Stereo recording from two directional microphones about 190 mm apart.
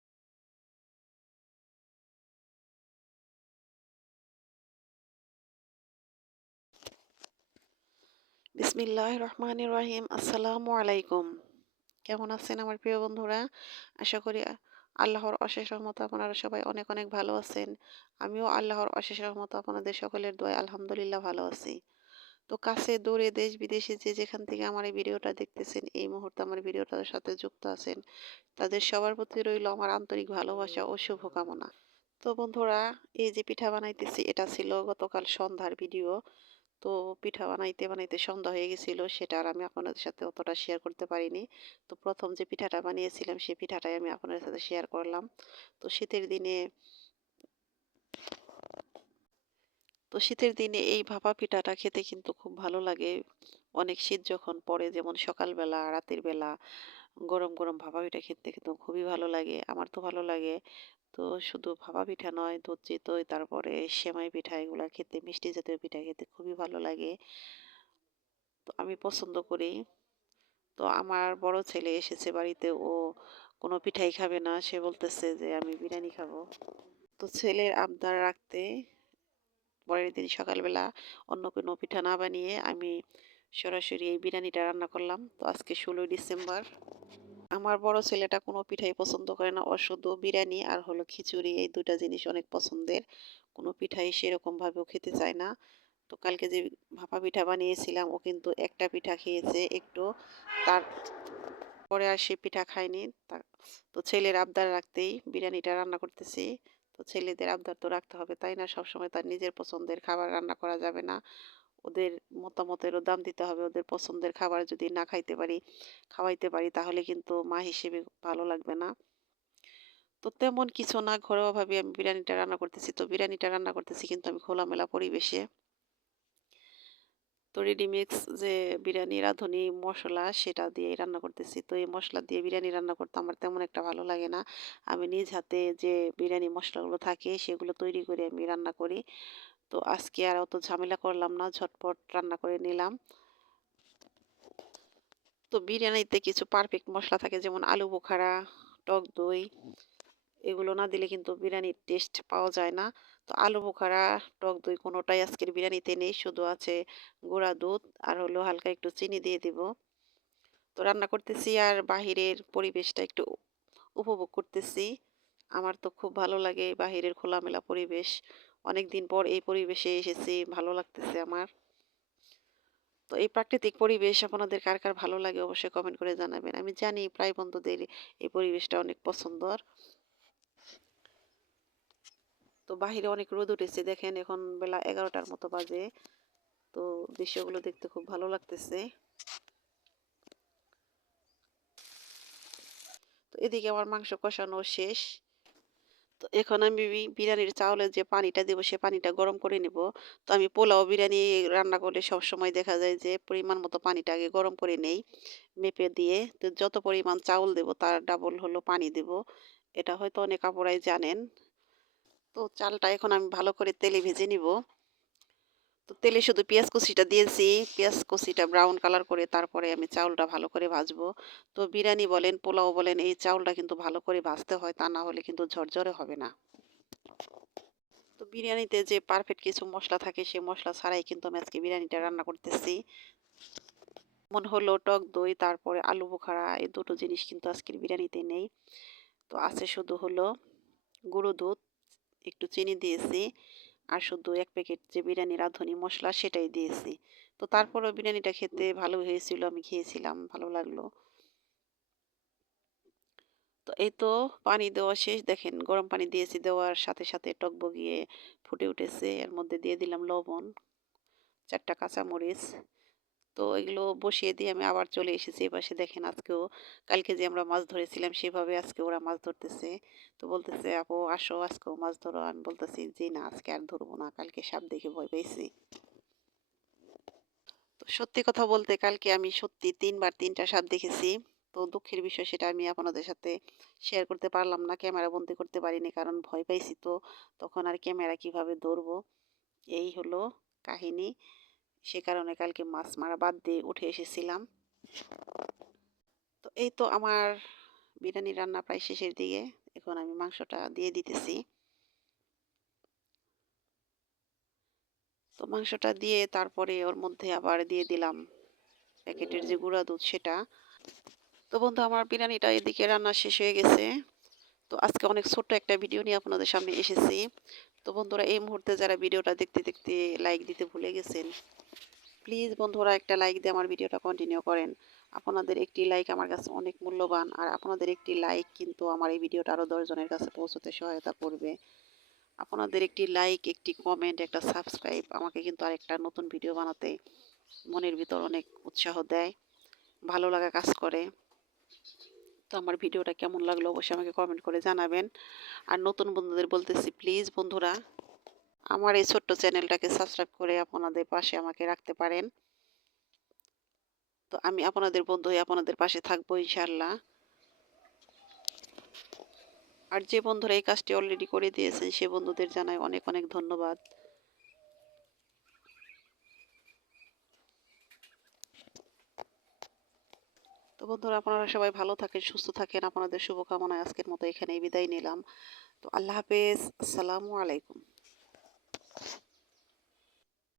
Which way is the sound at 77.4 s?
50° right (ahead or behind).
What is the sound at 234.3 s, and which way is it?
Speech, 45° right (ahead or behind).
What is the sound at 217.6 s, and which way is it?
Speech, 40° right (ahead or behind).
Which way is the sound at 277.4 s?
50° right (ahead or behind).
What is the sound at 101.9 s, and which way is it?
Speech, 45° right (ahead or behind).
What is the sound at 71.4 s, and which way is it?
Speech, 50° right (ahead or behind).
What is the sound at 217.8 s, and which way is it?
Speech, 55° right (ahead or behind).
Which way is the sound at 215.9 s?
55° right (ahead or behind).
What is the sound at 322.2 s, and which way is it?
Speech, 45° right (ahead or behind).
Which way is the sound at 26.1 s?
40° right (ahead or behind).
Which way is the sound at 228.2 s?
35° right (ahead or behind).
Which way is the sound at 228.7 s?
55° right (ahead or behind).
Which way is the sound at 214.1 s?
55° right (ahead or behind).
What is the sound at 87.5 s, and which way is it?
Speech, 50° right (ahead or behind).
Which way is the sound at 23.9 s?
55° right (ahead or behind).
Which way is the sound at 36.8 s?
35° right (ahead or behind).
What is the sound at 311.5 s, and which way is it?
Speech, 50° right (ahead or behind).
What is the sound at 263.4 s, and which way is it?
Speech, 40° right (ahead or behind).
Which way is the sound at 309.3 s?
40° right (ahead or behind).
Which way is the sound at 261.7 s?
40° right (ahead or behind).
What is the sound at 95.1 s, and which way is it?
Speech, 50° right (ahead or behind).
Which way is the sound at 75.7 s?
35° right (ahead or behind).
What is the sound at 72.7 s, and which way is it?
Speech, 35° right (ahead or behind).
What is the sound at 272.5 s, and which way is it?
Speech, 50° right (ahead or behind).